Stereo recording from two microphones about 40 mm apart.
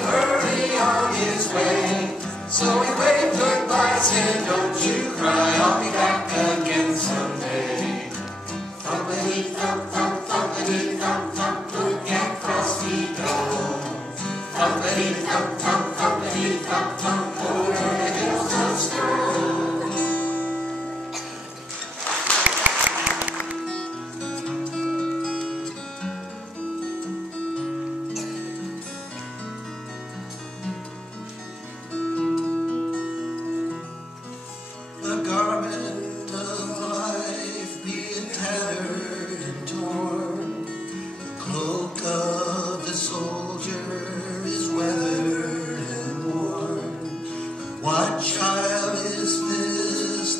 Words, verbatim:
early on his way. So we waved goodbye, said, don't you cry, I'll be back again someday. Thumpity thump thump, thumpity thump thump, look at Frosty go. Thumpity thump thump, thumpity thump thump, over the hills of snow. The garment of life being tattered and torn, the cloak of the soldier is weathered and worn. What child is this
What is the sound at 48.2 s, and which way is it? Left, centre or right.
Music, left.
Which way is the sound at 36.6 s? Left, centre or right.
Centre.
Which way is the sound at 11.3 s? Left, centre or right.
Centre.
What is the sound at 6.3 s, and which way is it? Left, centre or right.
Choir, centre.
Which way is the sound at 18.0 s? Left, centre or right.
Left.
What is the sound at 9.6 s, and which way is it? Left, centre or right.
Music, centre.